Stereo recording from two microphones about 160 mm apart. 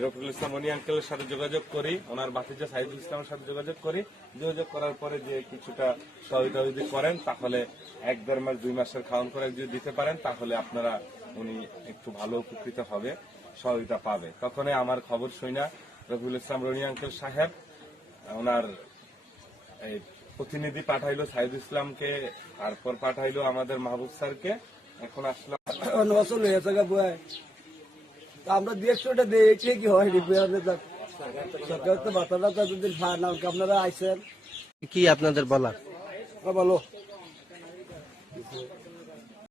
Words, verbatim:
রফিকুল ইসলাম উনি আঙ্কেলের সাথে যোগাযোগ করি, ওনার ভাতিজা সাইদুল ইসলামের সাথে যোগাযোগ করি। যোগাযোগ করার পরে যে কিছুটা সহযোগিতা যদি করেন তাহলে এক দেড় মাস দুই মাসের খাওয়ান করে যদি দিতে পারেন তাহলে আপনারা উনি একটু ভালো উপকৃত হবে, সহযোগিতা পাবে। তখনই আমার খবর শুই না রফিকুল ইসলাম রনি আঙ্কেল সাহেব ওনার এই প্রতিনিধি পাঠাইলো সাইদুল ইসলামকে, তারপর পাঠাইলো আমাদের মাহবুব স্যারকে। এখন আসলাম আমরা দেড়শোটা দেখছি কি হয় সরকার তো বার্তাটা যতদিন খায় না আপনারা আইসেন কি আপনাদের বলার বলো।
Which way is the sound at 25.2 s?
5° left (ahead or behind).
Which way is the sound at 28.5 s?
Centre (ahead or behind).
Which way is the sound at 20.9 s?
15° left (ahead or behind).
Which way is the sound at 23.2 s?
20° left (ahead or behind).